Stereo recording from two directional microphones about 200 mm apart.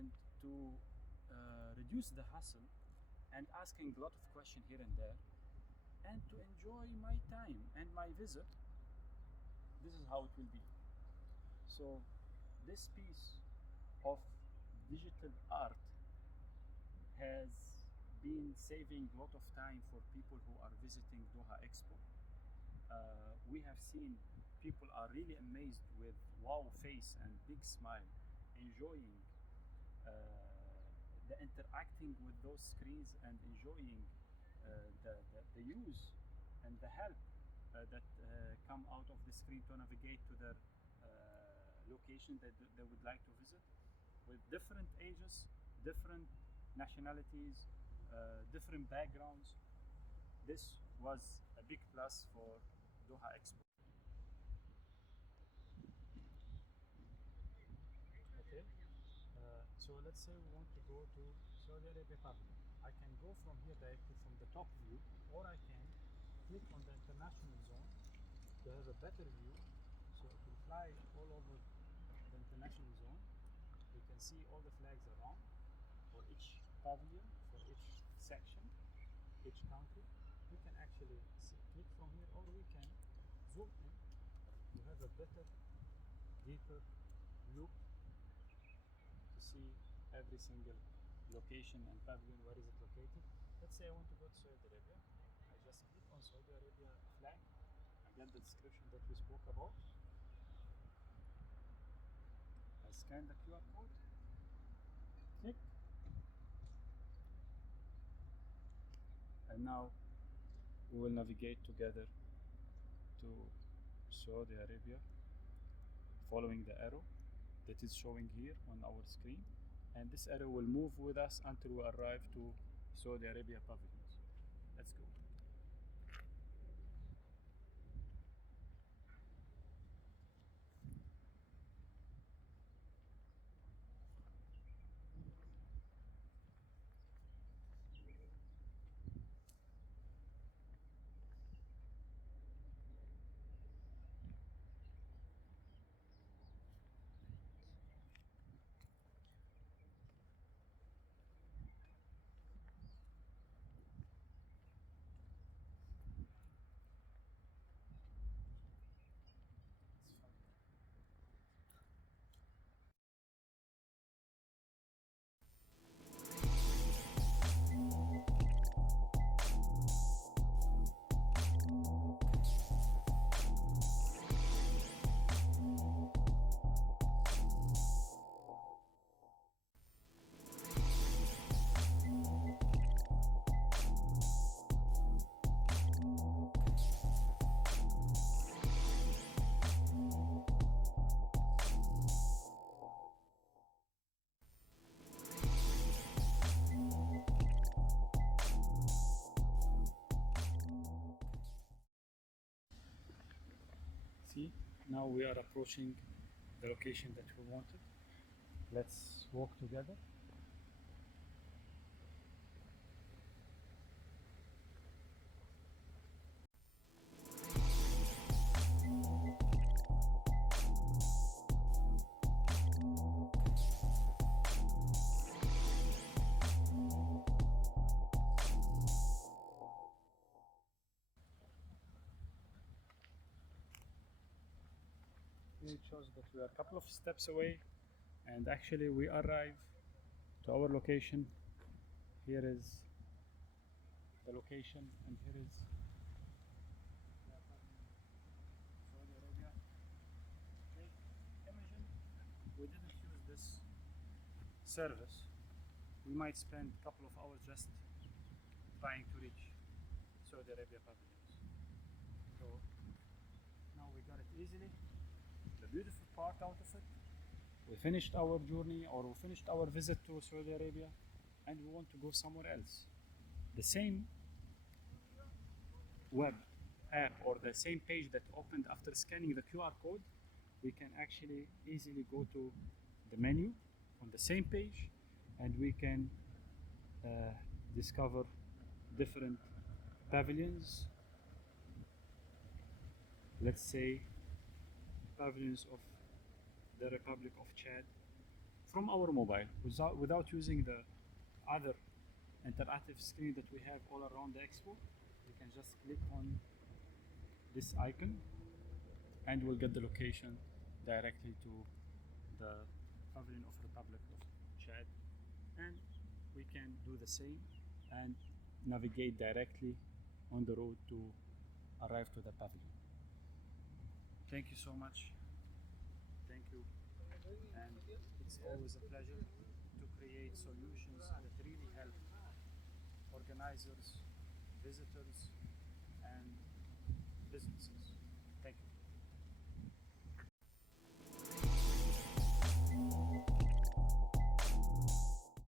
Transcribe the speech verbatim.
to uh, reduce the hassle and asking a lot of questions here and there, and to enjoy my time and my visit. This is how it will be. So this piece of digital art has been saving a lot of time for people who are visiting Doha Expo. Uh, we have seen people are really amazed with wow face and big smile, enjoying uh, the interacting with those screens and enjoying uh, the, the, the use and the help uh, that uh, come out of the screen to navigate to their uh, location that they would like to visit, with different ages, different nationalities, uh, different backgrounds. This was a big plus for Doha Expo. Okay, uh, so let's say we want to go to Saudi Arabia Pavilion. I can go from here directly from the top view, or I can click on the international zone to have a better view. So it will fly all over the international zone. You can see all the flags around for each pavilion, for each section, each country. We can actually see, click from here, or we can zoom in to have a better, deeper look to see every single location and pavilion, where is it located. Let's say I want to go to Saudi Arabia. I just click on Saudi Arabia flag. I get the description that we spoke about. I scan the Q R code, click, and now we will navigate together to Saudi Arabia, following the arrow that is showing here on our screen, and this arrow will move with us until we arrive to Saudi Arabia pavilions. Let's go. See, now we are approaching the location that we wanted. Let's walk together. It shows that we are a couple of steps away, and actually we arrive to our location. Here is the location, and here is Saudi Arabia. Okay. Imagine we didn't use this service, we might spend a couple of hours just trying to reach Saudi Arabia pavilions. So now we got it easily. The beautiful part out of it, we finished our journey, or we finished our visit to Saudi Arabia, and we want to go somewhere else. The same web app or the same page that opened after scanning the Q R code, we can actually easily go to the menu on the same page, and we can uh, discover different pavilions. Let's say pavilions of the Republic of Chad from our mobile, without, without using the other interactive screen that we have all around the expo. You can just click on this icon and we'll get the location directly to the pavilion of Republic of Chad, and we can do the same and navigate directly on the road to arrive to the pavilion. Thank you so much. Thank you. And it's always a pleasure to create solutions that really help organizers, visitors, and businesses. Thank you.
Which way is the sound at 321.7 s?
30° right (ahead or behind).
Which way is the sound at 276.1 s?
25° left (ahead or behind).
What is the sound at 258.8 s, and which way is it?
Speech, centre (ahead or behind).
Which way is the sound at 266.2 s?
5° left (ahead or behind).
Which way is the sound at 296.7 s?
45° left (ahead or behind).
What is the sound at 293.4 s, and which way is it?
Speech, 50° left (ahead or behind).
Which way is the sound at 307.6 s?
35° left (ahead or behind).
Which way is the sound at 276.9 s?
50° left (ahead or behind).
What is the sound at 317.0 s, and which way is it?
Speech, 20° right (ahead or behind).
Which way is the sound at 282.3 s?
35° left (ahead or behind).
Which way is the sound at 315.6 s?
10° left (ahead or behind).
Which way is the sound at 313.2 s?
10° left (ahead or behind).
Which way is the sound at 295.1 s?
45° left (ahead or behind).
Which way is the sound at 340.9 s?
Centre (ahead or behind).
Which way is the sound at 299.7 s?
45° left (ahead or behind).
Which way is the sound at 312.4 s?
25° left (ahead or behind).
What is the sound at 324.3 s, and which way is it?
Speech, 5° left (ahead or behind).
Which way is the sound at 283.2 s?
50° left (ahead or behind).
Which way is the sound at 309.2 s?
40° left (ahead or behind).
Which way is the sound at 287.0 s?
45° left (ahead or behind).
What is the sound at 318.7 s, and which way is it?
Speech, 30° right (ahead or behind).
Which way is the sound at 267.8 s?
35° left (ahead or behind).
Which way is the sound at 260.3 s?
5° left (ahead or behind).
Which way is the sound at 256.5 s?
Centre (ahead or behind).